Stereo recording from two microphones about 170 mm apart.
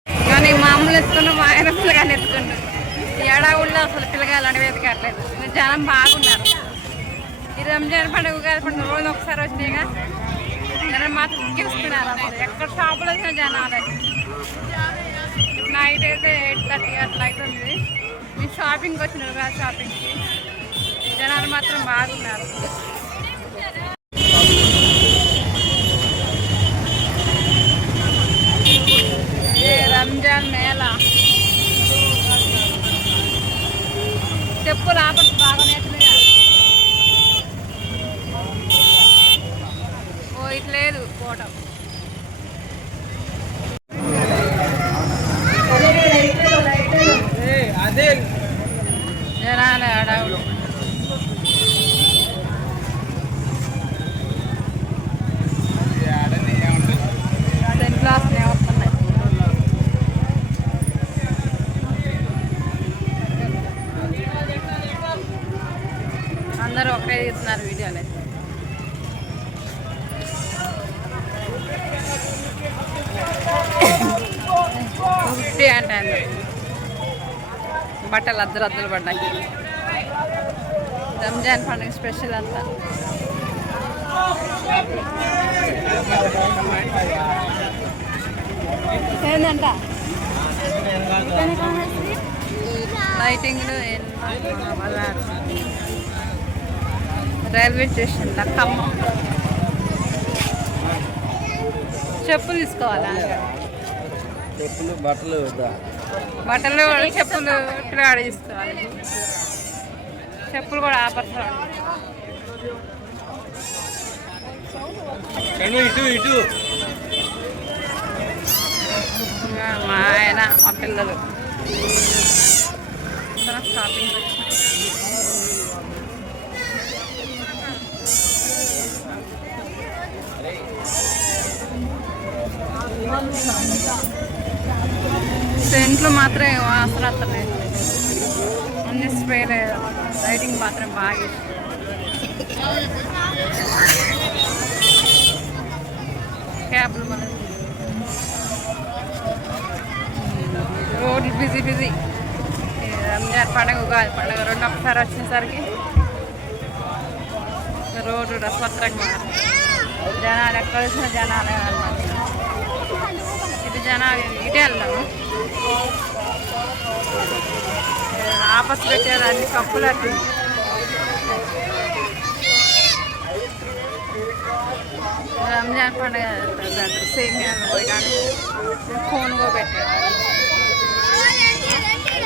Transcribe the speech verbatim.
కానీ మామూలు ఎత్తుకున్న వైరస్లు కానీ ఎత్తుకుంటారు. ఏడా ఊళ్ళో అసలు పిల్లగాళ్ళు అడవి ఎత్తుకట్లేదు. జనం బాగున్నారు. ఈ రంజాన్ పండుగ ఉగాది పండుగ రోజు ఒకసారి వచ్చినాయిగా జనం మాత్రం ఎక్కిస్తున్నారు. అసలు ఎక్కడ షాపులు వచ్చిన జనాలే. నైట్ అయితే ఎయిట్ థర్టీ అట్లా అవుతుంది. మేము షాపింగ్కి వచ్చినారు కదా, షాపింగ్కి జనాలు మాత్రం బాగున్నారు. రంజాన్ మేళా చెప్పు రాబట్టి బాగా నేర్చుకున్నా. ఓ ఇట్లేదు ఫోటో జనాలు అడవులు. టెన్ క్లాస్ వస్తున్నాయి. అందరూ ఒకటే తీస్తున్నారు వీడియోలు. ఫిఫ్టీ అంటే బట్టలు అద్దరు అద్దలు పడ్డాయి. రంజాన్ పండుగ స్పెషల్ అంతా. ఏంటంట లైటింగ్లు రైల్వే స్టేషన్ ఖమ్మం. చెప్పులు తీసుకోవాలా? చెప్పులు బట్టలు బట్టలు చెప్పులు పిల్లగాడ తీసుకోవాలి. చెప్పులు కూడా ఆఫర్స్. మా ఆయన మా పిల్లలు షాపింగ్ సెంట్లు మాత్రమే వాసన వస్తున్నాయి. అన్ని స్ప్రే లేదు. లైటింగ్ మాత్రం బాగా క్యాబ్లు మన రోడ్లు బిజీ బిజీ. రంజాన్ పండుగ ఉగాది పండుగ రెండు ఒకసారి వచ్చేసరికి రోడ్డు రసవత్రంగా జనాలు ఎక్కడ వచ్చిన జనాలే అన్నమాట. ఇది జనాలు ఇటే వెళ్దాము. ఆపస్ పెట్టారు అన్ని కప్పులు అట్టు. రంజాన్ పండుగ సేమియా కానీ ఫోన్ కూడా పెట్టారు.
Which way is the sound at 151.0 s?
5° right (ahead or behind).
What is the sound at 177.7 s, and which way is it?
Speech, 80° left.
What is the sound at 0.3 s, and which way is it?
Speech, centre (ahead or behind).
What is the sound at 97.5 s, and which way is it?
Speech, centre (ahead or behind).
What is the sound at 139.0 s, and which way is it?
Speech, centre (ahead or behind).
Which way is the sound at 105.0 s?
40° right (ahead or behind).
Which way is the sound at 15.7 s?
5° right (ahead or behind).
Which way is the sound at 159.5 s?
55° left (ahead or behind).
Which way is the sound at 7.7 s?
Centre (ahead or behind).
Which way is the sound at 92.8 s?
25° left (ahead or behind).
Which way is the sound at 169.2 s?
5° right (ahead or behind).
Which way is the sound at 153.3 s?
5° right (ahead or behind).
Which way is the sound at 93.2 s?
Centre (ahead or behind).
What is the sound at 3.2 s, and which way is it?
A man's voice, 5° right (ahead or behind).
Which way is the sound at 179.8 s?
90° left.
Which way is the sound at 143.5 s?
85° left.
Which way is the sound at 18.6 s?
Centre (ahead or behind).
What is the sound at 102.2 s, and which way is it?
Speech, centre (ahead or behind).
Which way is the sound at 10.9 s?
Centre (ahead or behind).